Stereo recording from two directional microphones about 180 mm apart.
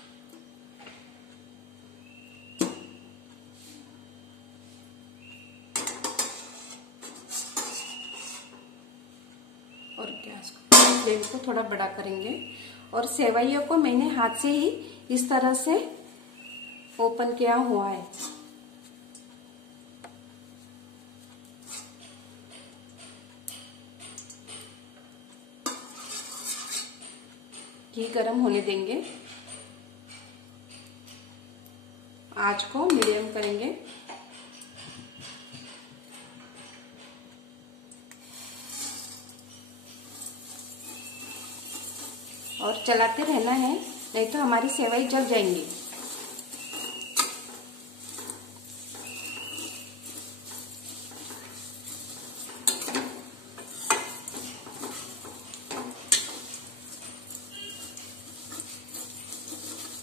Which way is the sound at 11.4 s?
25° right (ahead or behind).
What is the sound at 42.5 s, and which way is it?
Speech, 25° right (ahead or behind).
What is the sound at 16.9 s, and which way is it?
Speech, 30° right (ahead or behind).